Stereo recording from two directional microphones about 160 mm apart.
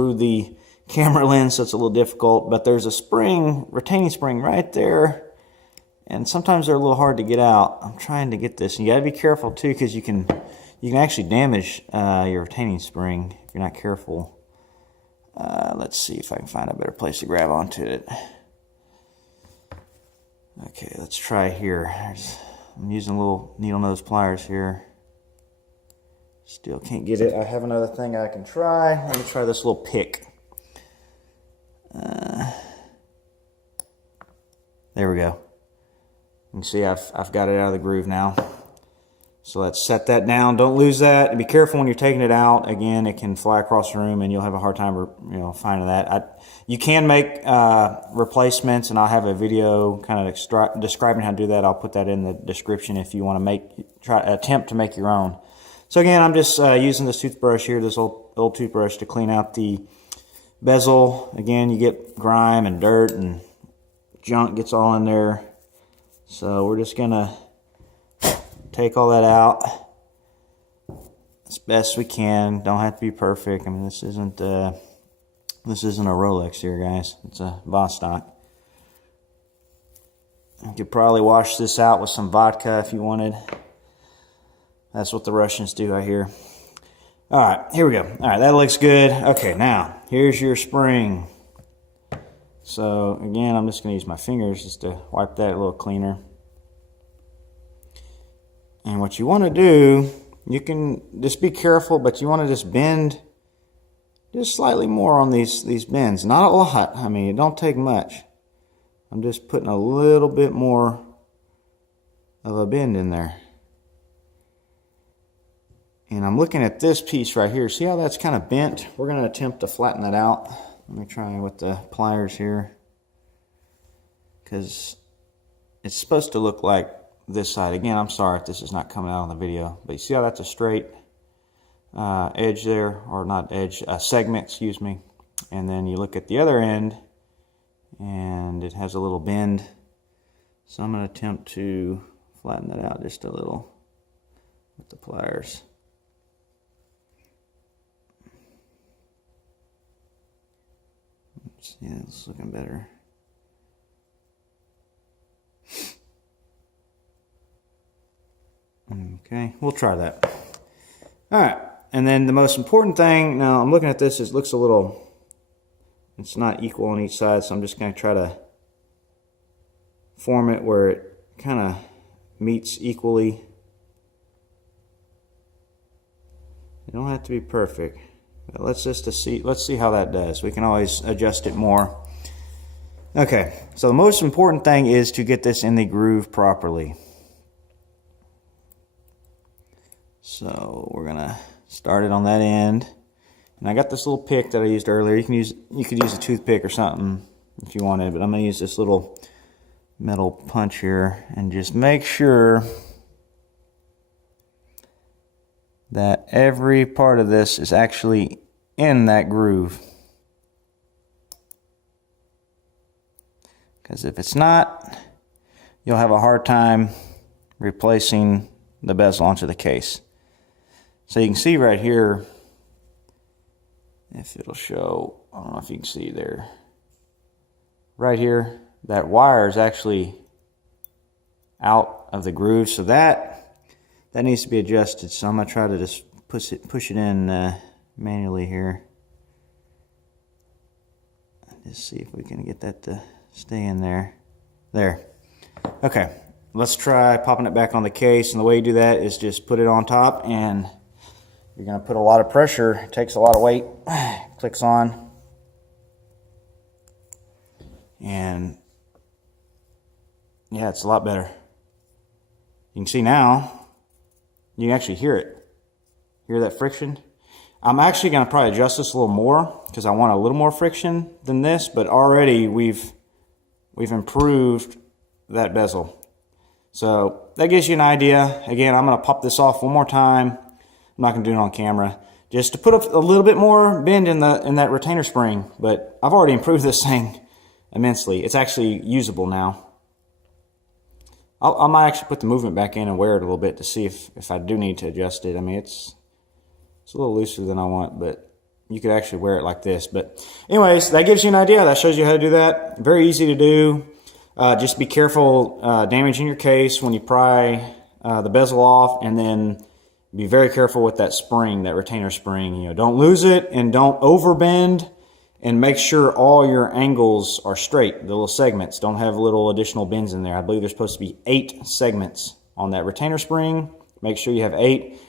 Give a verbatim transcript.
through the camera lens, so it's a little difficult, but there's a spring, retaining spring right there, and sometimes they're a little hard to get out. I'm trying to get this, and you gotta be careful too, because you can you can actually damage uh, your retaining spring if you're not careful. Uh, let's see if I can find a better place to grab onto it. Okay, let's try here. There's, I'm using little needle nose pliers here. Still can't get it. I have another thing I can try. Let me try this little pick. Uh, there we go. You can see I've, I've got it out of the groove now. So let's set that down. Don't lose that. And be careful when you're taking it out. Again, it can fly across the room and you'll have a hard time you know, finding that. I, you can make uh, replacements, and I'll have a video kind of extra- describing how to do that. I'll put that in the description if you want to make try attempt to make your own. So again, I'm just uh, using this toothbrush here, this old, old toothbrush, to clean out the bezel. Again, you get grime and dirt and junk gets all in there. So we're just going to take all that out as best we can. Don't have to be perfect. I mean, this isn't uh, this isn't a Rolex here, guys. It's a Vostok. You could probably wash this out with some vodka if you wanted. That's what the Russians do, I hear. All right, here we go. All right, that looks good. Okay, now, here's your spring. So, again, I'm just going to use my fingers just to wipe that a little cleaner. And what you want to do, you can just be careful, but you want to just bend just slightly more on these, these bends. Not a lot. I mean, it don't take much. I'm just putting a little bit more of a bend in there. And I'm looking at this piece right here. See how that's kind of bent? We're going to attempt to flatten that out. Let me try with the pliers here. Because it's supposed to look like this side. Again, I'm sorry if this is not coming out on the video. But you see how that's a straight uh, edge there? Or not edge, a segment, excuse me. And then you look at the other end, and it has a little bend. So I'm going to attempt to flatten that out just a little with the pliers. Yeah, it's looking better. Okay, we'll try that. All right, and then the most important thing, now I'm looking at this, it looks a little, it's not equal on each side, so I'm just going to try to form it where it kind of meets equally. It don't have to be perfect, but let's just see let's see how that does. We can always adjust it more. Okay, so the most important thing is to get this in the groove properly. So we're gonna start it on that end, and I got this little pick that I used earlier. You can use you could use a toothpick or something if you wanted, but I'm gonna use this little metal punch here and just make sure that every part of this is actually in that groove. Because if it's not, you'll have a hard time replacing the bezel onto the case. So you can see right here, if it'll show, I don't know if you can see there, right here, that wire is actually out of the groove, so that that needs to be adjusted. So I'm gonna try to just push it push it in uh, manually here. Just see if we can get that to stay in there. There. Okay, let's try popping it back on the case, and the way you do that is just put it on top, and you're gonna put a lot of pressure. It takes a lot of weight. Clicks on, and yeah, it's a lot better. You can see now, you can actually hear it. Hear that friction? I'm actually going to probably adjust this a little more because I want a little more friction than this, but already we've we've improved that bezel. So that gives you an idea. Again, I'm going to pop this off one more time. I'm not going to do it on camera, just to put a, a little bit more bend in the in that retainer spring, but I've already improved this thing immensely. It's actually usable now. I'll, I might actually put the movement back in and wear it a little bit to see if, if I do need to adjust it. I mean, it's it's a little looser than I want, but you could actually wear it like this. But anyways, that gives you an idea. That shows you how to do that. Very easy to do. Uh, just be careful uh, damaging your case when you pry uh, the bezel off, and then be very careful with that spring, that retainer spring. You know, don't lose it, and don't overbend. And make sure all your angles are straight. The little segments don't have little additional bends in there. I believe there's supposed to be eight segments on that retainer spring. Make sure you have eight.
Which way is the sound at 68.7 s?
40° left (ahead or behind).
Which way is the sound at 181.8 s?
50° left (ahead or behind).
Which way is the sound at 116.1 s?
50° left (ahead or behind).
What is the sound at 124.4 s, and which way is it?
Speech, 60° left (ahead or behind).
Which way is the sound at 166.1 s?
45° left (ahead or behind).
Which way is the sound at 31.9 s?
55° left (ahead or behind).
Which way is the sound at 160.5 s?
60° left (ahead or behind).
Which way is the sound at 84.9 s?
30° left (ahead or behind).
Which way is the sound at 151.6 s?
60° left (ahead or behind).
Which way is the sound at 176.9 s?
45° left (ahead or behind).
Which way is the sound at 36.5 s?
30° left (ahead or behind).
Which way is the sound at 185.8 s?
60° left (ahead or behind).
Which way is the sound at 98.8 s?
40° left (ahead or behind).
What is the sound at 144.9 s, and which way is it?
Speech, 60° left (ahead or behind).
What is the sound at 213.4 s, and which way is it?
Speech, 70° left (ahead or behind).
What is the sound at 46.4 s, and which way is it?
Speech, 40° left (ahead or behind).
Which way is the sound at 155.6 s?
65° left (ahead or behind).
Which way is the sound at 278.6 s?
45° left (ahead or behind).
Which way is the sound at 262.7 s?
45° left (ahead or behind).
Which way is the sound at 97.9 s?
40° left (ahead or behind).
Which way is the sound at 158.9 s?
60° left (ahead or behind).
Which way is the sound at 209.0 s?
65° left (ahead or behind).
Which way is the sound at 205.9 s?
90° left.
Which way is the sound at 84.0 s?
30° left (ahead or behind).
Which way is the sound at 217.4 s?
90° left.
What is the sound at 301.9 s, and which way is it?
Speech, 40° left (ahead or behind).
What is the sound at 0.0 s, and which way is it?
Speech, 40° left (ahead or behind).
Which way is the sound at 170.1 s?
50° left (ahead or behind).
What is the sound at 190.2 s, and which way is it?
Speech, 55° left (ahead or behind).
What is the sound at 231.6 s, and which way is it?
Speech, 35° left (ahead or behind).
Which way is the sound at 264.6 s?
35° left (ahead or behind).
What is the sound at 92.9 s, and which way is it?
Speech, 35° left (ahead or behind).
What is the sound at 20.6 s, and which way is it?
Speech, 35° left (ahead or behind).